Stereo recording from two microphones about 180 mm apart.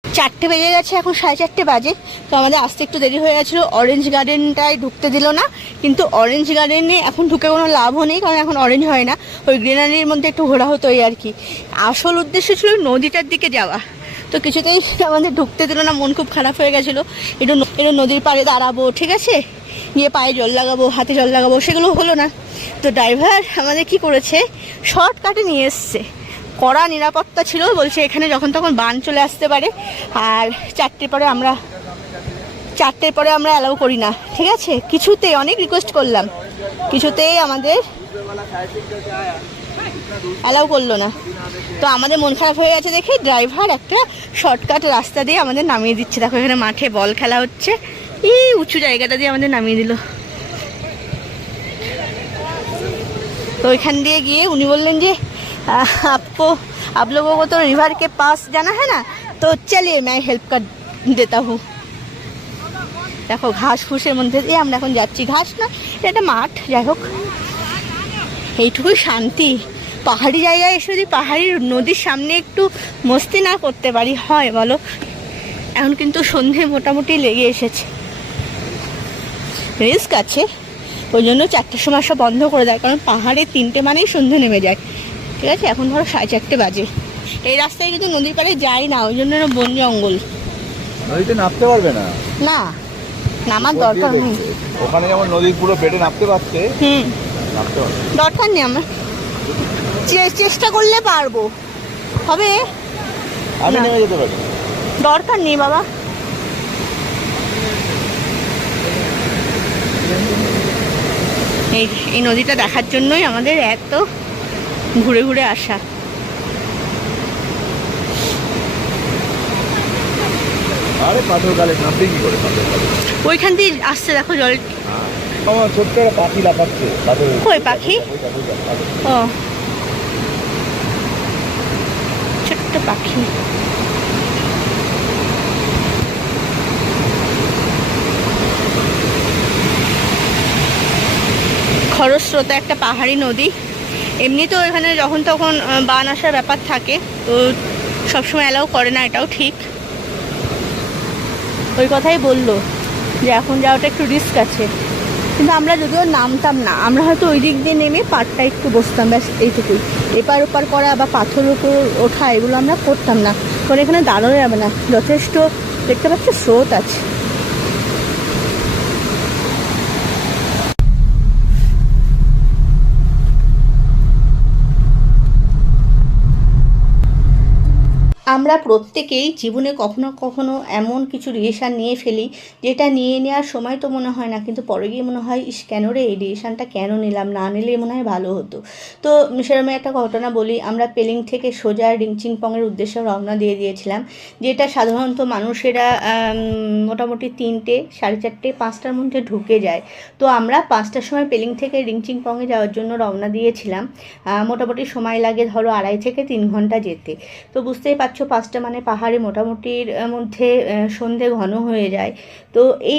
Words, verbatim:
চারটে বেজে গেছে, এখন সাড়ে চারটে বাজে। তো আমাদের আসতে একটু দেরি হয়ে গেছিলো, অরেঞ্জ গার্ডেনটায় ঢুকতে দিল না। কিন্তু অরেঞ্জ গার্ডেনে এখন ঢুকে কোনো লাভও নেই, কারণ এখন অরেঞ্জ হয় না। ওই গ্রিনারির মধ্যে একটু ঘোরা হতো এই আর কি। আসল উদ্দেশ্য ছিল নদীটার দিকে যাওয়া, তো কিছুতেই আমাদের ঢুকতে দিল না। মন খুব খারাপ হয়ে গেছিলো। একটু একটু নদীর পাড়ে দাঁড়াবো, ঠিক আছে, গিয়ে পায়ে জল লাগাবো, হাতে জল লাগাবো, সেগুলো হলো না। তো ড্রাইভার আমাদের কি করেছে, শর্টকাটে নিয়ে এসছে। কড়া নিরাপত্তা ছিল, বলছে এখানে যখন তখন বান চলে আসতে পারে, আর চারটের পরে আমরা চারটের পরে আমরা অ্যালাউ করি না, ঠিক আছে। কিছুতেই অনেক রিকোয়েস্ট করলাম, কিছুতেই আমাদের অ্যালাউ করলো না। তো আমাদের মন খারাপ হয়ে গেছে দেখে ড্রাইভার একটা শর্টকাট রাস্তা দিয়ে আমাদের নামিয়ে দিচ্ছে। দেখো এখানে মাঠে বল খেলা হচ্ছে, এই উঁচু জায়গাটা দিয়ে আমাদের নামিয়ে দিল। তো ওইখান দিয়ে গিয়ে উনি বললেন যে आपको आप लोगों को तो रिवर के पास जाना है ना, तो चलिए मैं हेल्प कर देता हूँ। দেখো ঘাস ফুসের মধ্যে দিয়ে আমরা এখন যাচ্ছি। ঘাস না, এটা একটা মাঠ। যাই হোক, এইটুকুই শান্তি। পাহাড়ি জায়গায় এসে যদি পাহাড়ি নদীর সামনে একটু মস্তি না করতে পারি, হয় বলো? এখন কিন্তু সন্ধে মোটামুটি লেগে এসেছে, রিস্ক আছে। ওই জন্য চারটের সময় সব বন্ধ করে দেয়, কারণ পাহাড়ে তিনটে মানেই সন্ধে নেমে যায়, ঠিক আছে। এখন ধরো সাড়ে চারটে বাজে। এই রাস্তায় কিন্তু নদীর পাড়ে যাই না, ওই জন্য বন জঙ্গল, নদীতে নামতে পারবে না। না, নামার দরকার নেই। ওখানে যেমন নদীর পুরো পেটে নামতে পারছে, হুম, নামতে পারবে, দরকার নেই। আমরা চেষ্টা করলে পারবো, হবে। আমি নেমে যেতে পারি, দরকার নেই বাবা। এই এই নদীটা দেখার জন্যই আমাদের এত ঘুরে ঘুরে আসা। আরে পাথর গালে নামতে কি করে? ওইখান দিয়ে আসছে, দেখো জল। আমার ছোট্ট একটা পাখি লাফাচ্ছে। কই পাখি? ও ছোট্ট পাখি। খরস্রোতা একটা পাহাড়ি নদী। এমনি তো এখানে যখন তখন বান আসার ব্যাপার থাকে, তো সবসময় অ্যালাউ করে না, এটাও ঠিক। ওই কথাই বললো যে এখন যাওয়াটা একটু রিস্ক আছে, কিন্তু আমরা যদিও নামতাম না, আমরা হয়তো ওই দিক দিয়ে নেমে পাড়টা একটু বসতাম, ব্যাস এইটুকুই। এপার ওপার করা বা পাথর উপর ওঠা এগুলো আমরা করতাম না, কারণ এখানে দাঁড়ানো যাবে না, যথেষ্ট দেখতে পাচ্ছ স্রোত আছে। আমরা প্রত্যেকেই জীবনে কখনো কখনো এমন কিছু ডিসিশান নিয়ে ফেলি যেটা নিয়ে নেওয়ার সময় তো মনে হয় না, কিন্তু পরে গিয়ে মনে হয় ইস কেন রে এই ডিসিশানটা কেন নিলাম, না নিলে মনে হয় ভালো হতো। তো সেরকম একটা ঘটনা বলি। আমরা পেলিং থেকে সোজা রিংচিংপংয়ের উদ্দেশ্যে রওনা দিয়ে দিয়েছিলাম, যেটা সাধারণত মানুষেরা মোটামুটি তিনটে সাড়ে চারটে পাঁচটার মধ্যে ঢুকে যায়। তো আমরা পাঁচটার সময় পেলিং থেকে রিংচিংপংয়ে যাওয়ার জন্য রওনা দিয়েছিলাম। মোটামুটি সময় লাগে ধরো আড়াই থেকে তিন ঘন্টা যেতে। তো বুঝতেই পারছো পাঁচটা মানে পাহাড়ে মোটামুটির মধ্যে সন্ধে ঘন হয়ে যায়। তো এই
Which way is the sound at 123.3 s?
5° right (ahead or behind).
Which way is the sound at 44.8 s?
15° left (ahead or behind).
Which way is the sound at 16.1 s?
35° left (ahead or behind).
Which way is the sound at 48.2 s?
20° left (ahead or behind).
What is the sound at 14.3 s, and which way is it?
Speech, 25° left (ahead or behind).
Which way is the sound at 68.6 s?
20° left (ahead or behind).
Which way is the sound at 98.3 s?
20° left (ahead or behind).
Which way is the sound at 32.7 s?
15° left (ahead or behind).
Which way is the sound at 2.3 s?
30° left (ahead or behind).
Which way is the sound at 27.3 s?
20° left (ahead or behind).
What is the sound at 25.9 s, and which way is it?
A woman's voice, 5° left (ahead or behind).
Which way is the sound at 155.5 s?
15° right (ahead or behind).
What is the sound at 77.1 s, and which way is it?
Speech, 5° left (ahead or behind).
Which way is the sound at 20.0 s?
25° left (ahead or behind).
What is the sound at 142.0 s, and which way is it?
Speech, 5° right (ahead or behind).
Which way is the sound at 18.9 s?
45° left (ahead or behind).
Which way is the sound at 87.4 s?
25° left (ahead or behind).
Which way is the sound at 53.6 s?
15° left (ahead or behind).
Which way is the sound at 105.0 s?
40° left (ahead or behind).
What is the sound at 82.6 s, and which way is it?
A woman's voice, 35° left (ahead or behind).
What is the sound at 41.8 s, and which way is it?
Speech, 20° left (ahead or behind).